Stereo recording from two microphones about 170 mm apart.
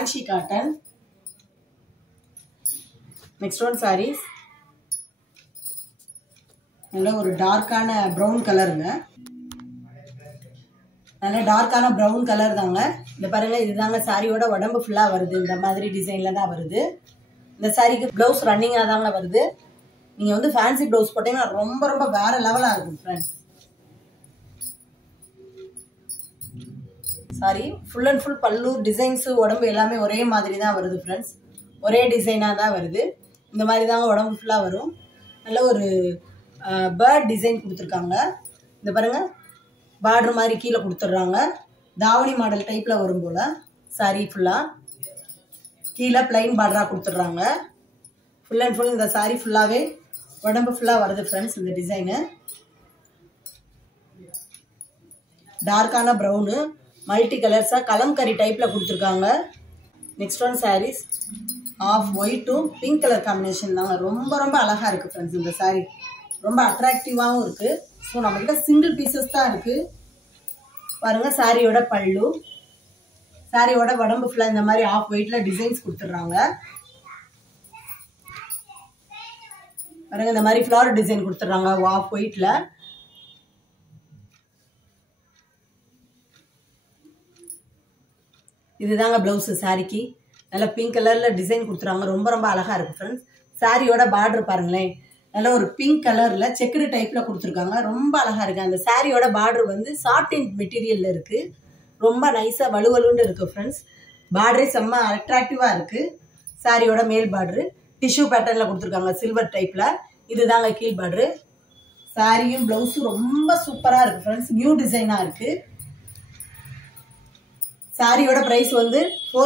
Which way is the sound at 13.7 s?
Centre (ahead or behind).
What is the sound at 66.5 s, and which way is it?
A woman's voice, centre (ahead or behind).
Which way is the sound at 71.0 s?
Centre (ahead or behind).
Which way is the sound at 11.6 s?
Centre (ahead or behind).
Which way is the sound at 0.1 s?
Centre (ahead or behind).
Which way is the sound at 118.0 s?
Centre (ahead or behind).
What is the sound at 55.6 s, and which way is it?
A woman's voice, centre (ahead or behind).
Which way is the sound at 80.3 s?
Centre (ahead or behind).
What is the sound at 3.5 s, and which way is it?
Speech, 5° right (ahead or behind).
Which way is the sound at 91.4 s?
10° right (ahead or behind).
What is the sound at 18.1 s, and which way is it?
Speech, centre (ahead or behind).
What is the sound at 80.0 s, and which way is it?
A woman's voice, 10° right (ahead or behind).